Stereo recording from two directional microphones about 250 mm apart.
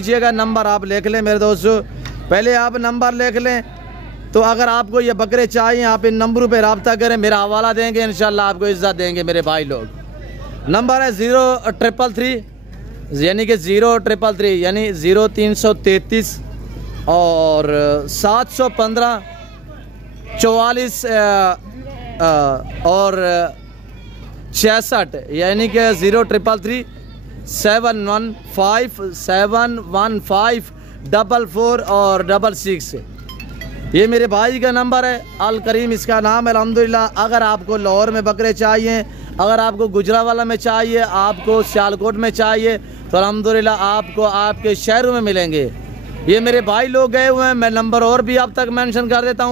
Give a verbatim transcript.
लीजिएगा, नंबर आप लिख लें मेरे दोस्तों, पहले आप नंबर लिख लें। तो अगर आपको ये बकरे चाहिए आप इन नंबरों पे रब्ता करें, मेरा हवाला देंगे, इंशाल्लाह आपको इज्जत देंगे मेरे भाई लोग। नंबर है ज़ीरो ट्रिपल थ्री यानी कि ज़ीरो ट्रिपल थ्री यानी ज़ीरो तीन सौ तैंतीस और सात सौ पंद्रह चौवालीस और छियासठ यानी कि zero triple three seven one five seven one five double four और डबल सिक्स, ये मेरे भाई का नंबर है। अल करीम इसका नाम है अल्हम्दुलिल्लाह। अगर आपको लाहौर में बकरे चाहिए, अगर आपको गुजरावाला में चाहिए, आपको सियालकोट में चाहिए, तो अल्हम्दुलिल्लाह आपको आपके शहरों में मिलेंगे। ये मेरे भाई लोग गए हुए हैं, मैं नंबर और भी आप तक मेंशन कर देता हूँ।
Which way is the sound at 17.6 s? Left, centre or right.
Centre.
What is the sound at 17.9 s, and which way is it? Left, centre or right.
Speech, right.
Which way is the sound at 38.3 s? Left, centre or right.
Centre.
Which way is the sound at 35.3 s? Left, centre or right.
Right.